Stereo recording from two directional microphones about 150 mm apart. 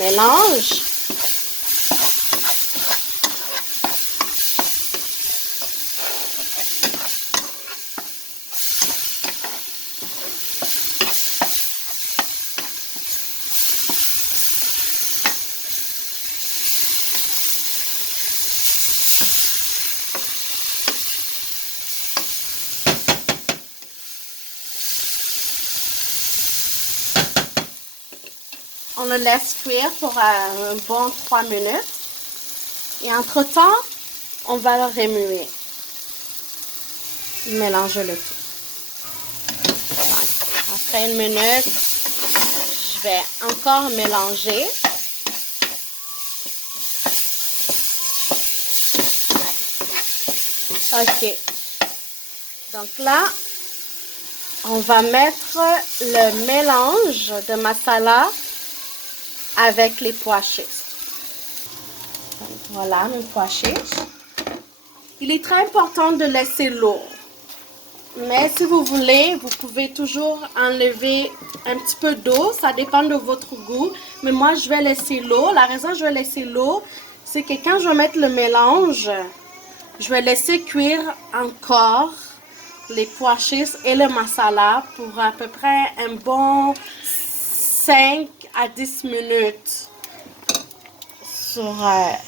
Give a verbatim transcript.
mélange. On le laisse cuire pour un bon trois minutes. Et entre-temps, on va le remuer. Mélanger le tout. Après une minute, je vais encore mélanger. Ok. Donc là, on va mettre le mélange de masala avec les pois chiches. Voilà mes pois chiches. Il est très important de laisser l'eau. Mais si vous voulez, vous pouvez toujours enlever un petit peu d'eau. Ça dépend de votre goût. Mais moi, je vais laisser l'eau. La raison que je vais laisser l'eau, c'est que quand je vais mettre le mélange, je vais laisser cuire encore les pois chiches et le masala pour à peu près un bon cinq à dix minutes sur, euh,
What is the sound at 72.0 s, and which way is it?
Speech, 30° right (ahead or behind).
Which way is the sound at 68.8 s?
35° right (ahead or behind).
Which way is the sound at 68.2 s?
30° right (ahead or behind).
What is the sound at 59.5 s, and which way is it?
Speech, 10° right (ahead or behind).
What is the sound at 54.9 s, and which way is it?
Speech, 15° right (ahead or behind).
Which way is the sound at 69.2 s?
30° right (ahead or behind).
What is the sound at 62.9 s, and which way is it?
Stir, 35° right (ahead or behind).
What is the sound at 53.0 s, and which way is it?
Speech, 10° right (ahead or behind).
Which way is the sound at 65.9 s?
20° right (ahead or behind).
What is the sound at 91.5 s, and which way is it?
Speech, 10° right (ahead or behind).